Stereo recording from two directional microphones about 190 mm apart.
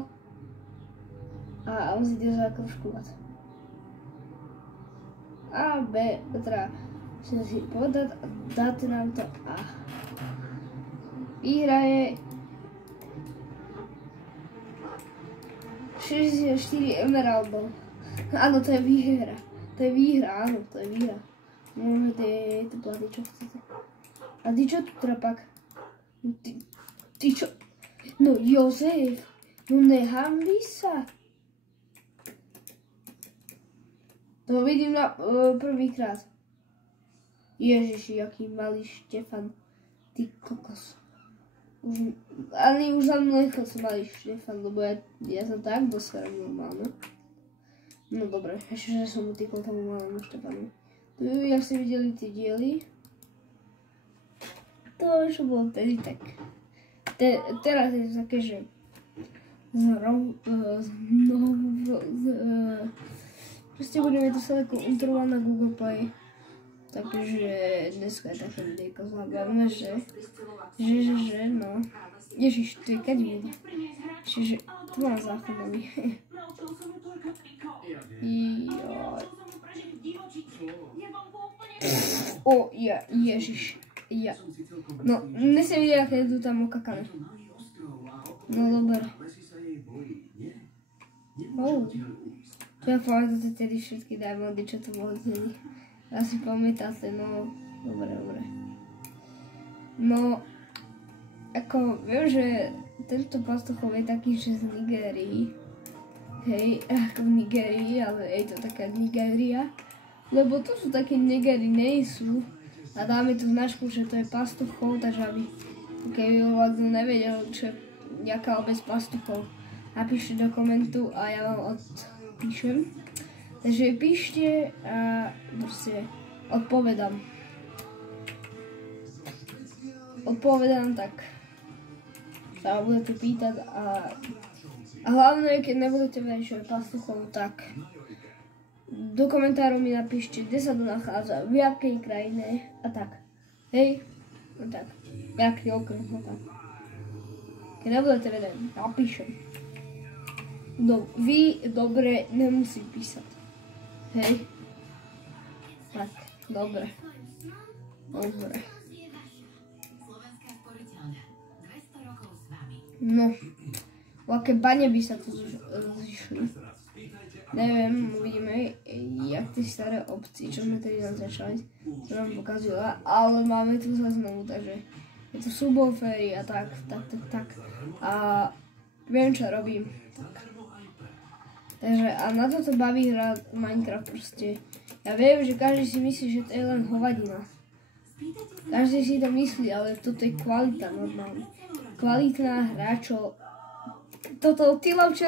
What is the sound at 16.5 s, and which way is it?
A woman's voice, 55° left (ahead or behind).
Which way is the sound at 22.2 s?
50° left (ahead or behind).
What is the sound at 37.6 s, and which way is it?
Speech, 50° left (ahead or behind).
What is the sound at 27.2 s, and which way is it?
Speech, 50° left (ahead or behind).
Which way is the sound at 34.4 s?
55° left (ahead or behind).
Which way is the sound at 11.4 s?
50° left (ahead or behind).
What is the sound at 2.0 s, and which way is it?
A woman's voice, 50° left (ahead or behind).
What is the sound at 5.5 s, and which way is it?
A woman's voice, 50° left (ahead or behind).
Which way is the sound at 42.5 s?
50° left (ahead or behind).